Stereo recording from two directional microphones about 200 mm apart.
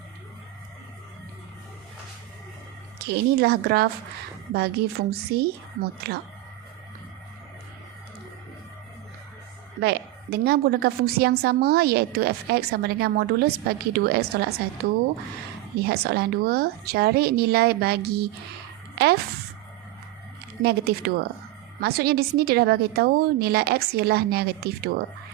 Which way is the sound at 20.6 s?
55° right (ahead or behind).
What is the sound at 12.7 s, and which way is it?
A woman's voice, 50° right (ahead or behind).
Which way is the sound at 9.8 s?
55° right (ahead or behind).